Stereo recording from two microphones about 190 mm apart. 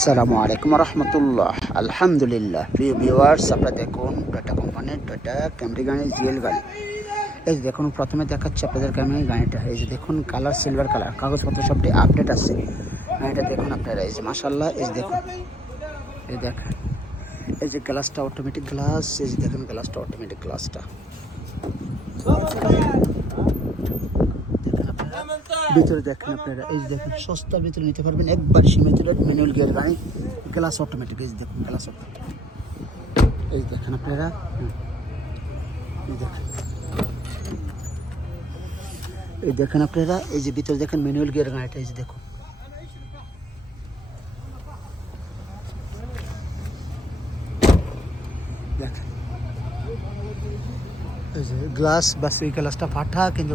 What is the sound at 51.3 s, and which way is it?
Speech, 25° left (ahead or behind).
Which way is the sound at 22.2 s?
30° right (ahead or behind).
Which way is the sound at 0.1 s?
5° left (ahead or behind).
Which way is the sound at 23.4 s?
25° right (ahead or behind).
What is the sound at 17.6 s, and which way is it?
Speech, 10° left (ahead or behind).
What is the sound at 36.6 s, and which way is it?
Vehicle, centre (ahead or behind).